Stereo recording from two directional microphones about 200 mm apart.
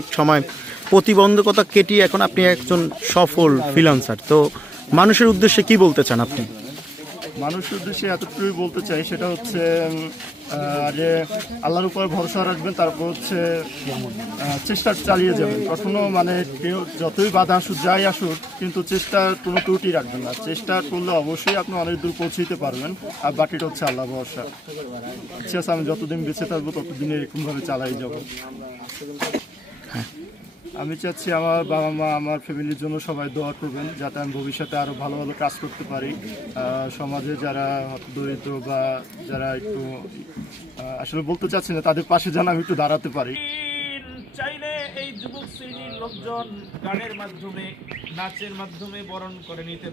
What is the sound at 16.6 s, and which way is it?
Speech, 10° left (ahead or behind).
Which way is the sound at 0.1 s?
Centre (ahead or behind).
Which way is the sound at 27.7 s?
15° left (ahead or behind).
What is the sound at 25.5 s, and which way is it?
Speech, 10° left (ahead or behind).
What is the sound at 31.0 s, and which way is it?
Speech, 10° left (ahead or behind).